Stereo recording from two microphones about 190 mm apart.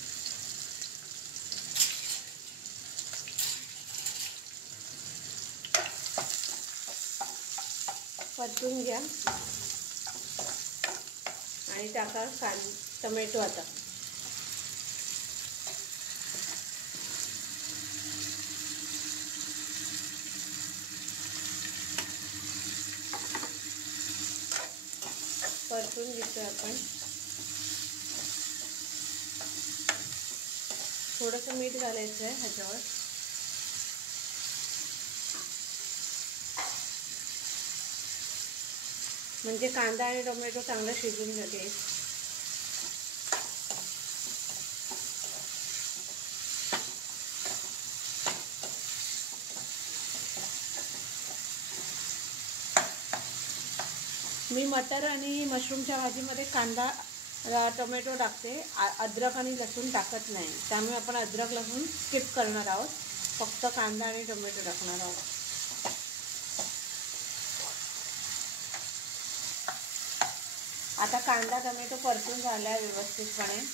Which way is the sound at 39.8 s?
35° right (ahead or behind).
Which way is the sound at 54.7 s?
25° right (ahead or behind).